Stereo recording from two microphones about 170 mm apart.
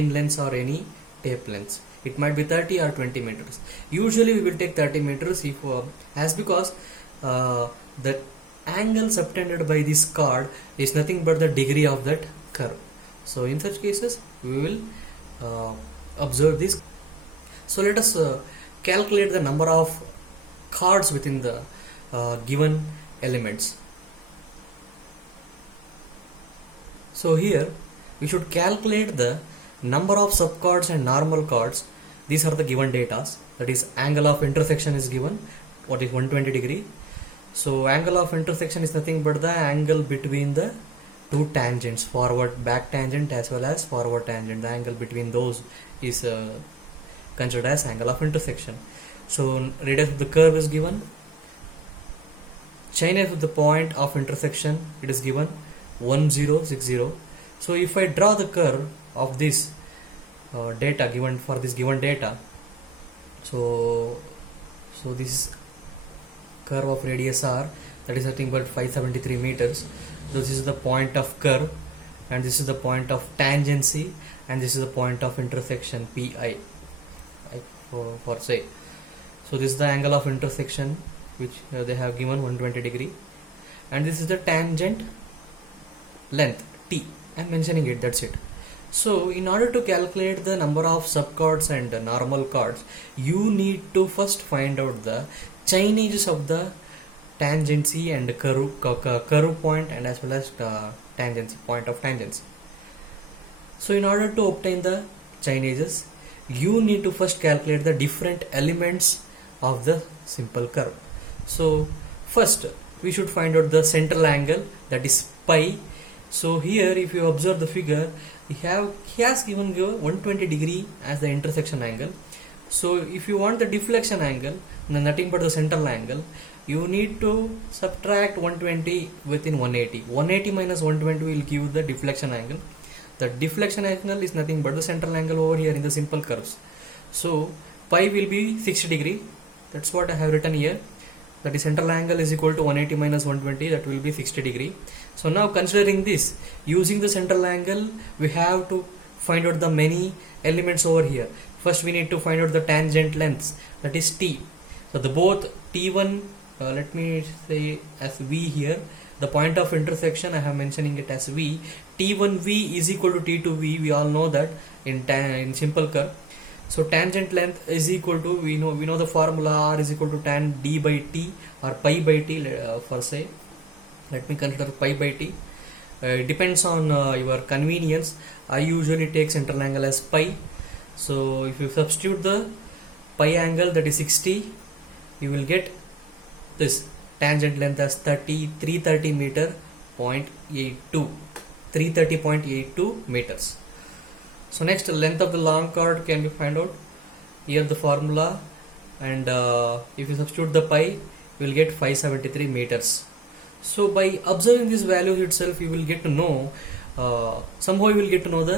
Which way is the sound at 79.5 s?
60° right (ahead or behind).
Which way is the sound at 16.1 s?
65° right (ahead or behind).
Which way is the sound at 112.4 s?
60° right (ahead or behind).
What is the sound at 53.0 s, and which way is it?
Speech, 60° right (ahead or behind).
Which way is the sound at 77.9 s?
50° right (ahead or behind).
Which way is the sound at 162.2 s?
55° right (ahead or behind).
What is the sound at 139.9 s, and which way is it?
Speech, 60° right (ahead or behind).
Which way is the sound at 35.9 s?
60° right (ahead or behind).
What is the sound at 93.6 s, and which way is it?
Speech, 55° right (ahead or behind).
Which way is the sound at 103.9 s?
55° right (ahead or behind).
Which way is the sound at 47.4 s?
60° right (ahead or behind).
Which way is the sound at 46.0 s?
60° right (ahead or behind).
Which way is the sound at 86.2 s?
55° right (ahead or behind).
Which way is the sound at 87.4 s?
55° right (ahead or behind).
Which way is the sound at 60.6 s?
60° right (ahead or behind).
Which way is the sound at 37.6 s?
60° right (ahead or behind).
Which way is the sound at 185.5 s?
60° right (ahead or behind).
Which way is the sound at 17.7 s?
60° right (ahead or behind).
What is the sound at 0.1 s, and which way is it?
Speech, 60° right (ahead or behind).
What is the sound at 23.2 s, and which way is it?
Speech, 60° right (ahead or behind).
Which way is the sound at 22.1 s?
60° right (ahead or behind).